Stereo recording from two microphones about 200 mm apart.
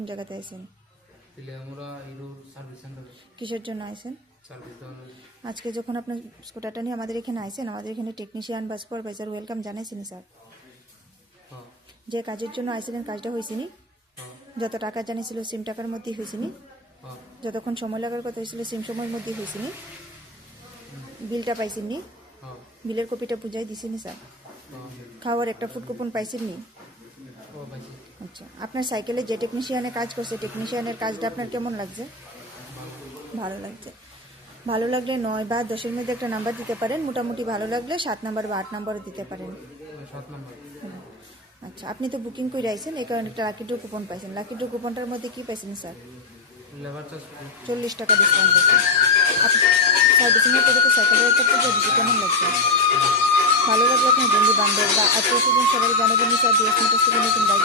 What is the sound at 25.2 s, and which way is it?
Speech, 25° right (ahead or behind).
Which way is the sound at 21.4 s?
20° right (ahead or behind).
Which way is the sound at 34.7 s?
25° right (ahead or behind).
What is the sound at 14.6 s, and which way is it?
A woman's voice, 25° right (ahead or behind).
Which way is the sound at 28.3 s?
20° right (ahead or behind).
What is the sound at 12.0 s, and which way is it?
A woman's voice, 25° right (ahead or behind).